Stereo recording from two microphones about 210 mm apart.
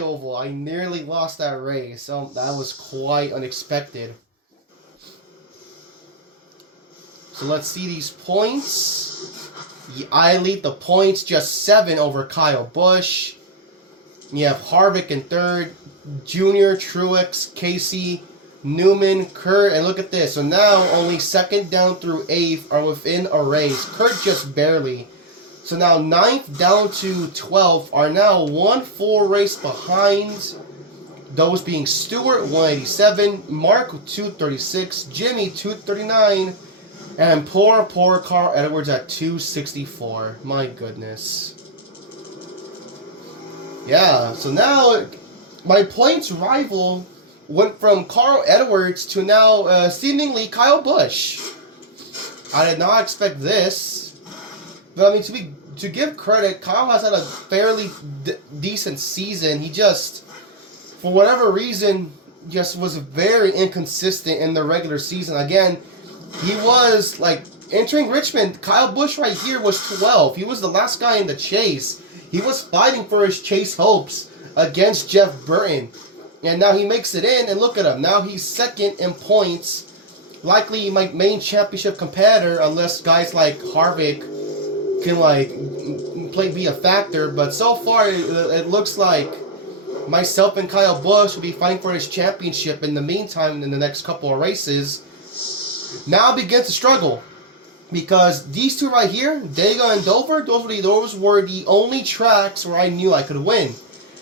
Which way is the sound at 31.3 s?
50° right (ahead or behind).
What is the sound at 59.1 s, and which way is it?
Speech, 50° right (ahead or behind).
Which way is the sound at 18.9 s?
50° right (ahead or behind).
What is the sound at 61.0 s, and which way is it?
Speech, 50° right (ahead or behind).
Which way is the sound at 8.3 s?
55° right (ahead or behind).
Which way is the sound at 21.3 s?
50° right (ahead or behind).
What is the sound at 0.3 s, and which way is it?
Speech, 50° right (ahead or behind).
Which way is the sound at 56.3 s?
55° right (ahead or behind).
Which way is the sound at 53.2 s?
50° right (ahead or behind).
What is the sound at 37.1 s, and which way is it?
A man's voice, 55° right (ahead or behind).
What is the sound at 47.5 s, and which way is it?
Speech, 50° right (ahead or behind).